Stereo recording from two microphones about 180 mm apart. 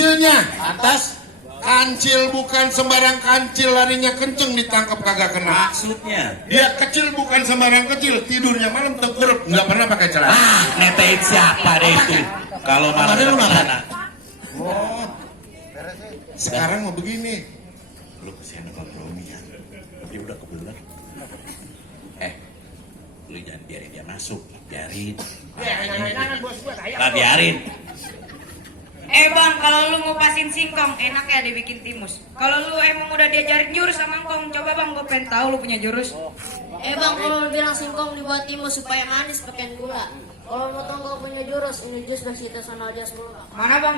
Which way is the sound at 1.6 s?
35° left (ahead or behind).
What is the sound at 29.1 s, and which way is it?
A woman's voice, 40° left (ahead or behind).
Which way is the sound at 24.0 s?
35° left (ahead or behind).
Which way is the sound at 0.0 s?
30° left (ahead or behind).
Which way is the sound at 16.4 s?
40° left (ahead or behind).